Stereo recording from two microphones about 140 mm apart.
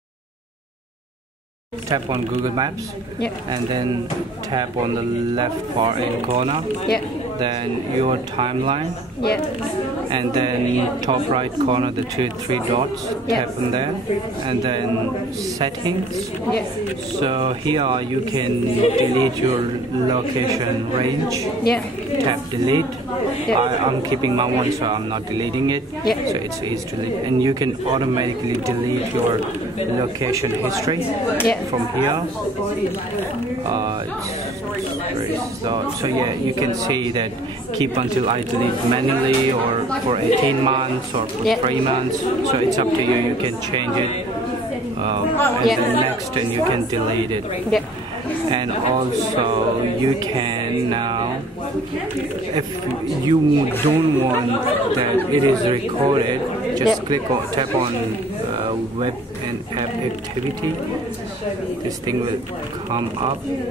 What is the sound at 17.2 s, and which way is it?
Speech, 40° right (ahead or behind).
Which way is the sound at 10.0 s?
35° right (ahead or behind).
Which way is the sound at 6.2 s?
50° right (ahead or behind).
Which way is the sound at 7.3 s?
35° right (ahead or behind).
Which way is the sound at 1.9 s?
30° right (ahead or behind).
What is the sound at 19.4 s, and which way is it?
Speech, 45° right (ahead or behind).